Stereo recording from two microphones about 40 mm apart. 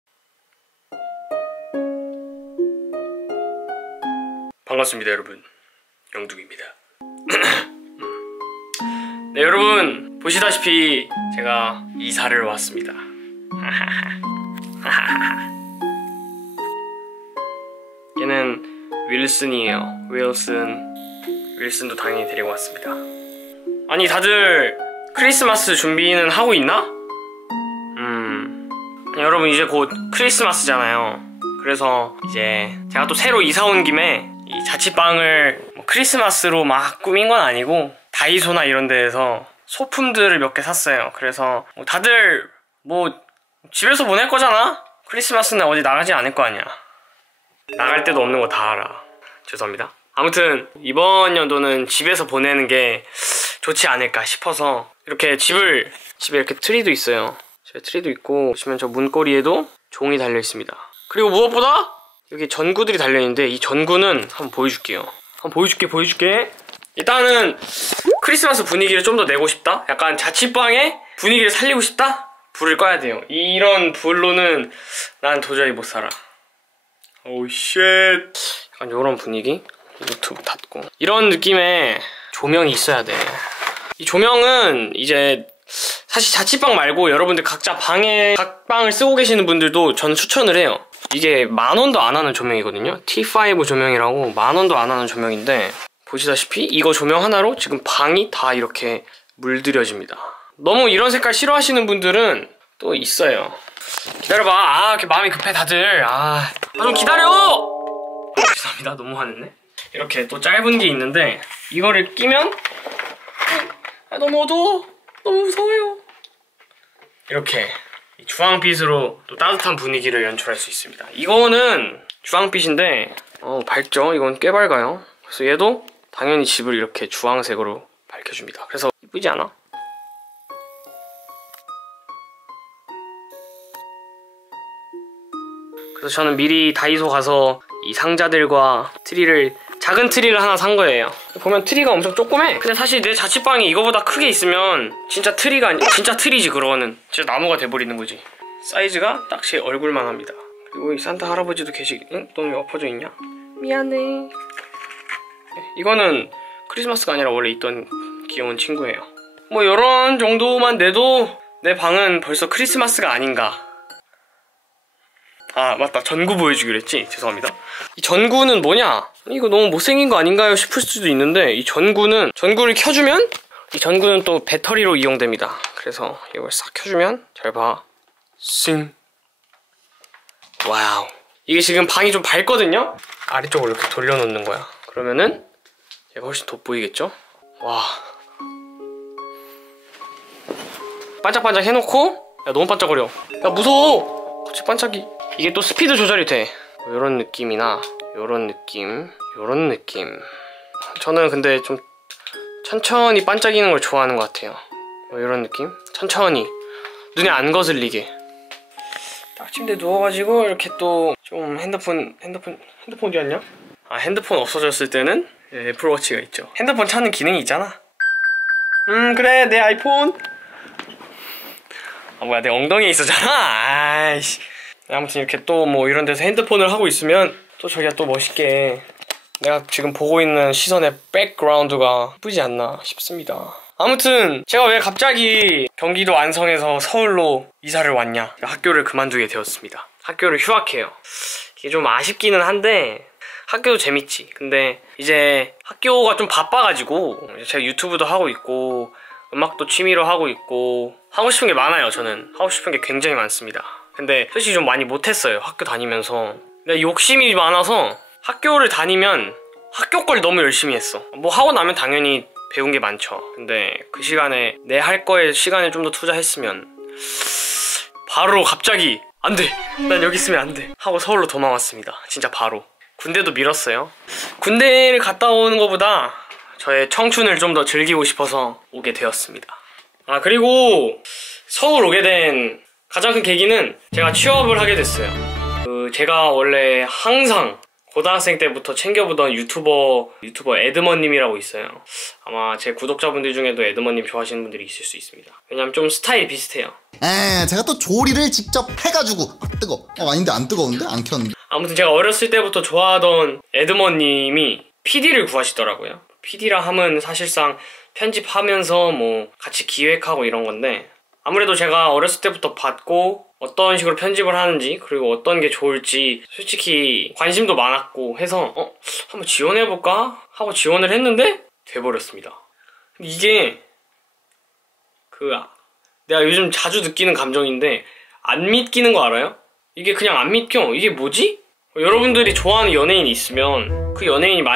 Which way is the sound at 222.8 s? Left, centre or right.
Centre.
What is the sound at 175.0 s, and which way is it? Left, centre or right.
Speech, centre.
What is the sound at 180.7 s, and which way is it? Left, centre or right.
Speech, centre.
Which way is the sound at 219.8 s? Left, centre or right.
Left.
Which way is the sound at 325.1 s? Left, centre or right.
Centre.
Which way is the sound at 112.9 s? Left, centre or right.
Left.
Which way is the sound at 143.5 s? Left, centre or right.
Centre.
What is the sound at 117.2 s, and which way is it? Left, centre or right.
Speech, left.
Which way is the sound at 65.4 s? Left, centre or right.
Left.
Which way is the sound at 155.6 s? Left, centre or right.
Right.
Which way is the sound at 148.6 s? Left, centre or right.
Centre.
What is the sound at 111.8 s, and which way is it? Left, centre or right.
Speech, left.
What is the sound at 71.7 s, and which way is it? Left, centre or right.
Speech, centre.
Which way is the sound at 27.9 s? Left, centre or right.
Centre.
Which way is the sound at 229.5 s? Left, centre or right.
Centre.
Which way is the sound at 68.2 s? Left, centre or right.
Centre.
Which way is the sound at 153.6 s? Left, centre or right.
Right.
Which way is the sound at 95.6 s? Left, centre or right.
Centre.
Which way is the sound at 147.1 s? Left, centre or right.
Right.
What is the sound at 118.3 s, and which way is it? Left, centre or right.
Speech, left.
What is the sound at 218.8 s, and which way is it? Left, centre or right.
Speech, centre.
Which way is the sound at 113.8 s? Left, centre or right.
Left.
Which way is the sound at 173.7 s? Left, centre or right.
Right.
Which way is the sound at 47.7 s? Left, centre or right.
Centre.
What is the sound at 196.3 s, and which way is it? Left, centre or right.
Speech, centre.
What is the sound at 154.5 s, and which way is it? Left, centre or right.
Music, centre.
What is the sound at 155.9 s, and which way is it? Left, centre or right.
Speech, centre.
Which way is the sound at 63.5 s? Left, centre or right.
Centre.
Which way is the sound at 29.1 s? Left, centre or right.
Centre.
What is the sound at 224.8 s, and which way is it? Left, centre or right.
Speech, centre.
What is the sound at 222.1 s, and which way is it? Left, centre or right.
Speech, centre.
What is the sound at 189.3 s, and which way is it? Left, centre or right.
Music, centre.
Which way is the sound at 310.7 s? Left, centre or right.
Centre.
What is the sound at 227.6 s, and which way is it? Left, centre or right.
Speech, left.